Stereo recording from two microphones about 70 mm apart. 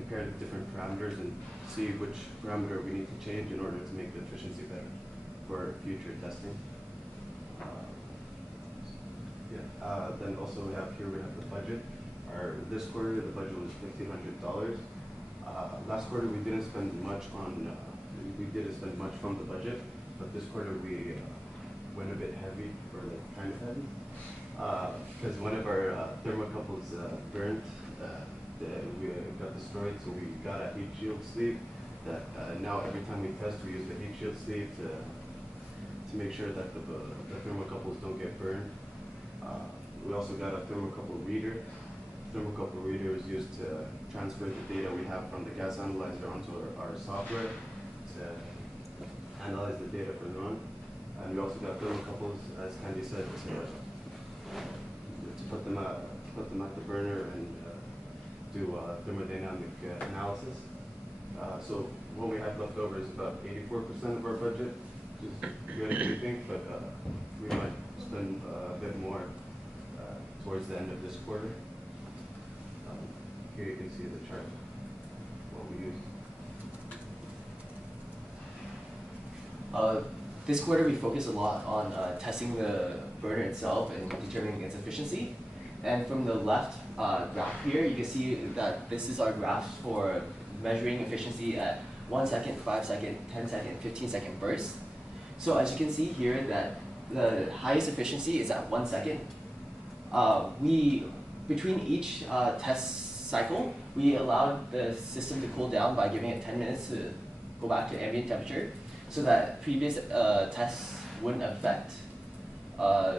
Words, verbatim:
compare the different parameters and see which parameter we need to change in order to make the efficiency better for future testing. Uh, yeah. Uh, then also we have here we have the budget. Our this quarter the budget was fifteen hundred dollars. Uh, last quarter we didn't spend much on. Uh, we didn't spend much from the budget, but this quarter we uh, went a bit heavy, or like kind of heavy, because uh, one of our uh, thermocouples uh, burnt. Uh, the, we uh, got destroyed, so we got a heat shield sleeve. That uh, now every time we test, we use the heat shield sleeve to to make sure that the, uh, the thermocouples don't get burned. Uh, we also got a thermocouple reader. Thermocouple reader is used to transfer the data we have from the gas analyzer onto our, our software to analyze the data for N O N. And we also got thermocouples, as Candy said, to, to put them at, to put them at the burner and uh, do uh, thermodynamic uh, analysis. Uh, so what we have left over is about eighty-four percent of our budget, which is good, we think, but uh, we might spend uh, a bit more uh, towards the end of this quarter. Um, here you can see the chart, what we used. Uh, this quarter we focused a lot on uh, testing the burner itself and determining its efficiency. And from the left uh, graph here, you can see that this is our graph for measuring efficiency at one second, five second, ten second, fifteen second bursts. So as you can see here that the highest efficiency is at one second. Uh, we, between each uh, test cycle, we allowed the system to cool down by giving it ten minutes to go back to ambient temperature so that previous uh, tests wouldn't affect uh,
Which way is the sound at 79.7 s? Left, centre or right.
Centre.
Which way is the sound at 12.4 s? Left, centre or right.
Centre.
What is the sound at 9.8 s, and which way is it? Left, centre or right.
A man's voice, centre.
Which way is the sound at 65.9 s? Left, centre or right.
Right.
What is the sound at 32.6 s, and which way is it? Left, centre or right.
Speech, centre.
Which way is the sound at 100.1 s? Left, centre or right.
Centre.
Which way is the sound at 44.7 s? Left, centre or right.
Centre.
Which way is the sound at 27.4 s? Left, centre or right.
Centre.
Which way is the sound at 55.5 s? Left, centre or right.
Centre.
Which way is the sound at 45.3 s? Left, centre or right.
Centre.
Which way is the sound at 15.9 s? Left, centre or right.
Centre.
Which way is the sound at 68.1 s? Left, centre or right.
Centre.